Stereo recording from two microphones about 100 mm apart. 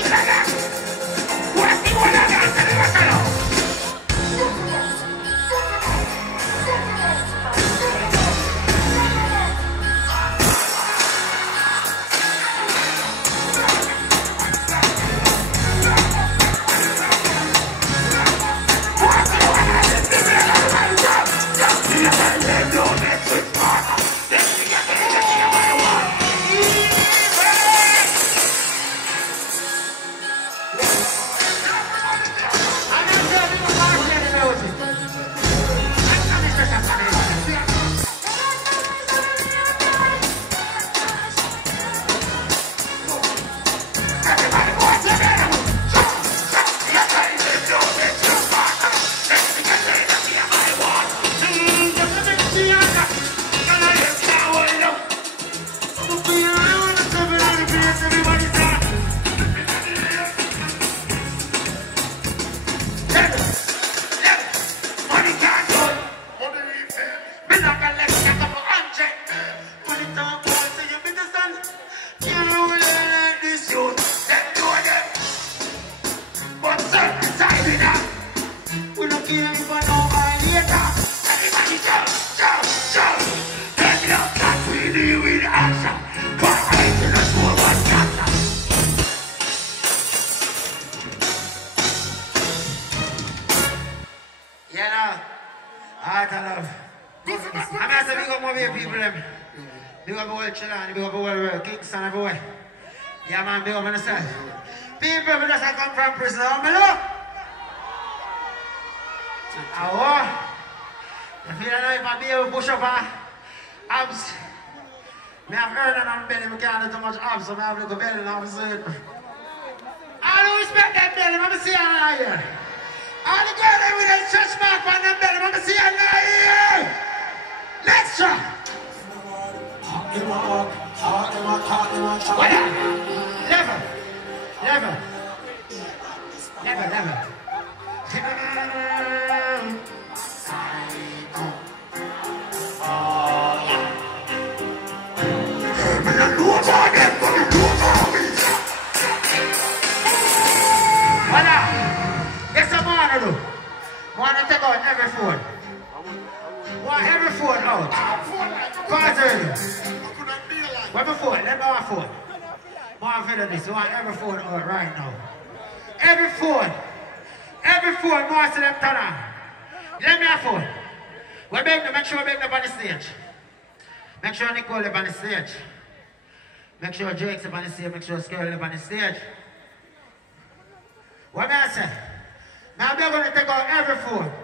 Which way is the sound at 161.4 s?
40° right (ahead or behind).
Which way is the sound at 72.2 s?
40° right (ahead or behind).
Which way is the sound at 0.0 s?
35° right (ahead or behind).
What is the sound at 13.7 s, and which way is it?
Music, 30° right (ahead or behind).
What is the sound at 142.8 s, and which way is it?
Music, 45° right (ahead or behind).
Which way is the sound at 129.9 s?
45° right (ahead or behind).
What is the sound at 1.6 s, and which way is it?
Music, 30° right (ahead or behind).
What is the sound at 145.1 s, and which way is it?
Music, 40° right (ahead or behind).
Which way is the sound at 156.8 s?
40° right (ahead or behind).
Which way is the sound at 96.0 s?
30° right (ahead or behind).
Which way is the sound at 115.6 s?
20° right (ahead or behind).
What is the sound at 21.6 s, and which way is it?
Music, 25° right (ahead or behind).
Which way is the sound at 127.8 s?
30° right (ahead or behind).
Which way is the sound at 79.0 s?
40° right (ahead or behind).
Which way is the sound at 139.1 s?
30° right (ahead or behind).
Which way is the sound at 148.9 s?
20° right (ahead or behind).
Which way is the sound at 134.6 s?
55° right (ahead or behind).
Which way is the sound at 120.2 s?
45° right (ahead or behind).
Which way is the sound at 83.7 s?
20° right (ahead or behind).